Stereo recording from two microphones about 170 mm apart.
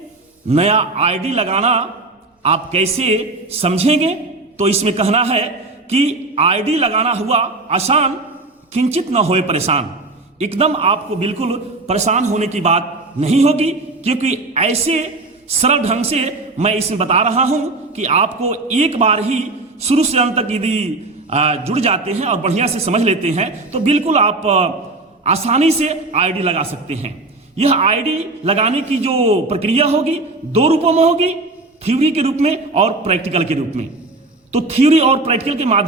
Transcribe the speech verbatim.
नया आईडी लगाना आप कैसे समझेंगे, तो इसमें कहना है कि आईडी लगाना हुआ आसान, किंचित न होए परेशान। एकदम आपको बिल्कुल परेशान होने की बात नहीं होगी, क्योंकि ऐसे सरल ढंग से मैं इसमें बता रहा हूं कि आपको एक बार ही शुरू से अंत तक यदि जुड़ जाते हैं और बढ़िया से समझ लेते हैं तो बिल्कुल आप आसानी से आईडी लगा सकते हैं। यह आईडी लगाने की जो प्रक्रिया होगी दो रूपों में होगी, थ्योरी के रूप में और प्रैक्टिकल के रूप में। तो थ्योरी और प्रैक्टिकल के माध्यम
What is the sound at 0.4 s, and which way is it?
A man's voice, 40° right (ahead or behind).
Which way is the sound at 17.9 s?
40° right (ahead or behind).